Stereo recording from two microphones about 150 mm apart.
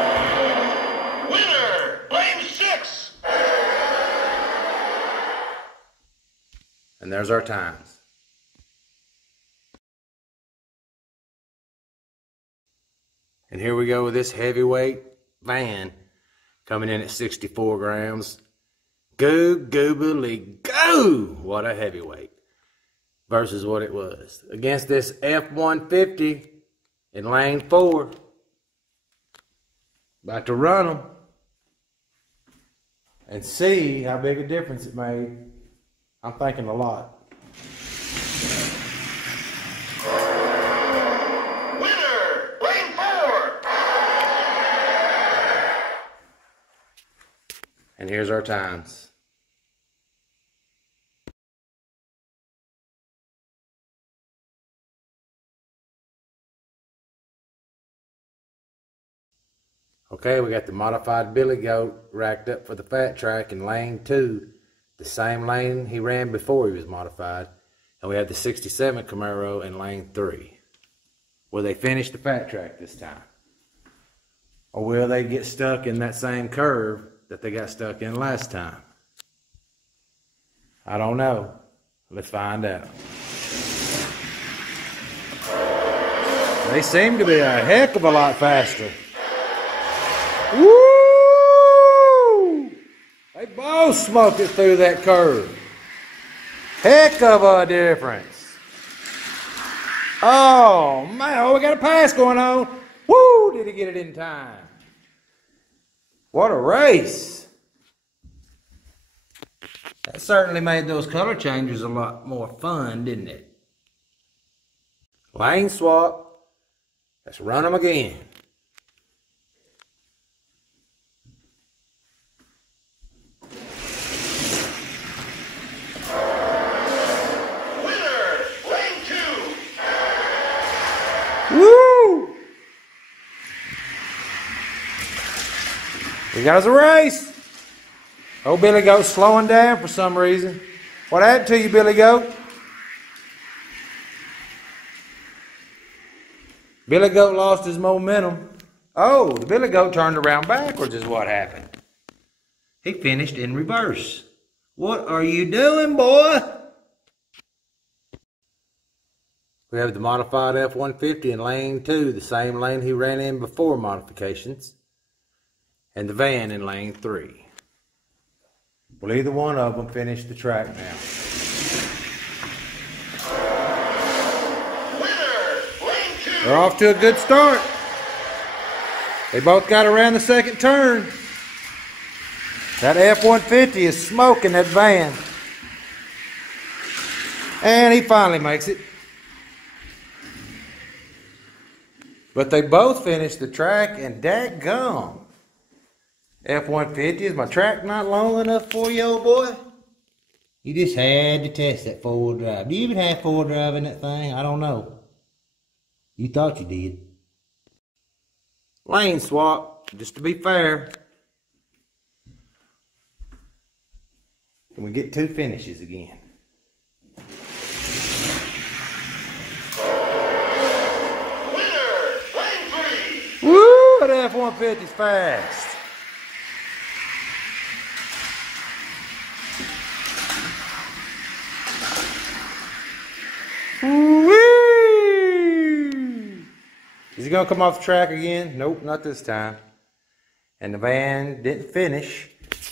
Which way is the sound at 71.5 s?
10° right (ahead or behind).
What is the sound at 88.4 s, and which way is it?
Speech, 5° right (ahead or behind).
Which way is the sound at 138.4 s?
Centre (ahead or behind).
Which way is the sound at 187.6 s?
Centre (ahead or behind).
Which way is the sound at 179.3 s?
5° right (ahead or behind).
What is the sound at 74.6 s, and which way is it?
Speech, 20° right (ahead or behind).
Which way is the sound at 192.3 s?
Centre (ahead or behind).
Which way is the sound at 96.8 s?
Centre (ahead or behind).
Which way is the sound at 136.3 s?
Centre (ahead or behind).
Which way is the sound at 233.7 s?
5° left (ahead or behind).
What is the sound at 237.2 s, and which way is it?
A man's voice, centre (ahead or behind).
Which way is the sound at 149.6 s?
5° right (ahead or behind).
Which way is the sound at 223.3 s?
5° right (ahead or behind).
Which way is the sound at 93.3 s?
Centre (ahead or behind).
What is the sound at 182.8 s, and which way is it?
Speech, centre (ahead or behind).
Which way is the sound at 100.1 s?
Centre (ahead or behind).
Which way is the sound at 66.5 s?
20° right (ahead or behind).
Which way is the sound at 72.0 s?
5° left (ahead or behind).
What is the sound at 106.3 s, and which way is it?
Speech, 5° left (ahead or behind).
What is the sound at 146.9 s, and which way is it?
A man's voice, centre (ahead or behind).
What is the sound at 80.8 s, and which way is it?
Speech, 10° right (ahead or behind).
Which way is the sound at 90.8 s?
5° left (ahead or behind).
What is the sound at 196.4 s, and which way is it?
Speech, 5° right (ahead or behind).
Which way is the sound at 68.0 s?
5° right (ahead or behind).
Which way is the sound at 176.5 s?
Centre (ahead or behind).